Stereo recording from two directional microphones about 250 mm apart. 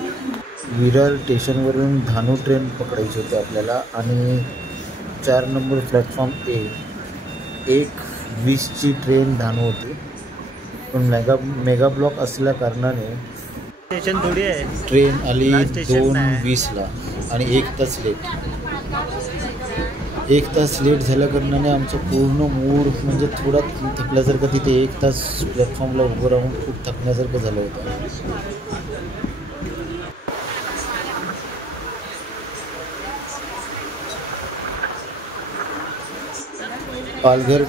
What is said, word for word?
विरार स्टेशनवरून धानू ट्रेन पकडायची होती आपल्याला आणि चार नंबर प्लॅटफॉर्म ए एक वीसची ट्रेन धानू होती, पण मेगा मेगा ब्लॉक असल्या कारणाने स्टेशन थोडी आहे, ट्रेन आली दोन वीसला आणि एक तास लेट एक तास लेट झाल्या कारणाने आमचं पूर्ण मूड म्हणजे थोडा थकल्यासारखं, तिथे एक तास प्लॅटफॉर्मला उभं राहून खूप थकण्यासारखं झालं होतं. पालघर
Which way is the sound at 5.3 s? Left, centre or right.
Centre.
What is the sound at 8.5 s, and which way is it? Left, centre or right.
Speech, centre.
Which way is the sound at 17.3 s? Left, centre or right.
Right.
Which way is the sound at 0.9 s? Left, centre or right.
Centre.